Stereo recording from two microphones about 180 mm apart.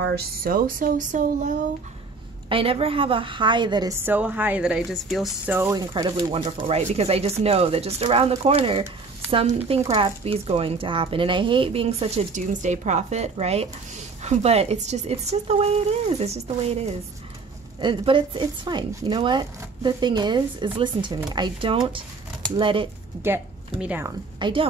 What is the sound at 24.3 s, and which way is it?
Speech, 25° right (ahead or behind).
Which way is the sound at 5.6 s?
20° right (ahead or behind).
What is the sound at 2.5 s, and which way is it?
A woman's voice, 30° right (ahead or behind).